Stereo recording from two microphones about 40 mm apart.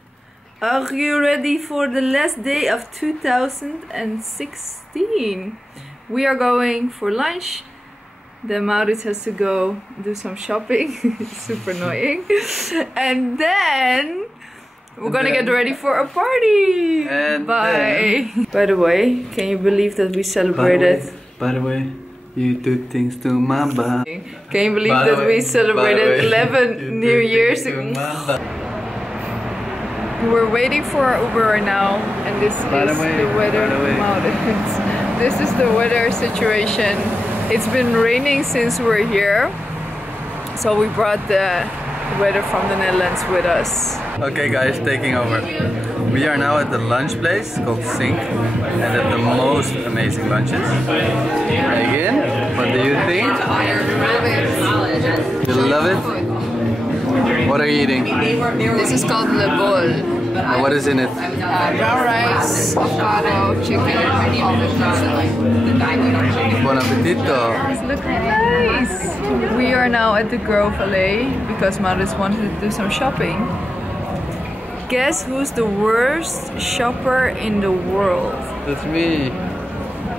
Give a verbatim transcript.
Are you ready for the last day of two thousand sixteen? We are going for lunch. Then Maurits has to go do some shopping. Super annoying. And then we're and gonna then, get ready for a party. And Bye. Then. By the way, can you believe that we celebrated? By the way, by the way you do things to Mamba. Can you believe by that way, we celebrated eleven New Year's? We're waiting for our Uber right now, and this by is the, way, the weather. The this is the weather situation. It's been raining since we're here, so we brought the weather from the Netherlands with us. Okay guys, taking over. We are now at the lunch place called Sink, and at the most amazing lunches. Megan, what do you think? You love it? What are you eating? This is called Le Bol. And what is in it? Uh, brown rice, avocado, chicken, almond nuts. Bon appetito! It's looking nice! We are now at the Grove Alley because Maurits wanted to do some shopping. Guess who's the worst shopper in the world? That's me!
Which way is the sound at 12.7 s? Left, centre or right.
Centre.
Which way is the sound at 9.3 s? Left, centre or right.
Right.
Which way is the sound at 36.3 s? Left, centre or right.
Centre.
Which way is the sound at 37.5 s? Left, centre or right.
Centre.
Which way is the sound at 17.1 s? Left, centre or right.
Centre.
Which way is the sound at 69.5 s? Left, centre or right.
Left.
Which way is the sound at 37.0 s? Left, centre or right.
Right.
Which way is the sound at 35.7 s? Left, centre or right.
Left.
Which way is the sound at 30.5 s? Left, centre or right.
Centre.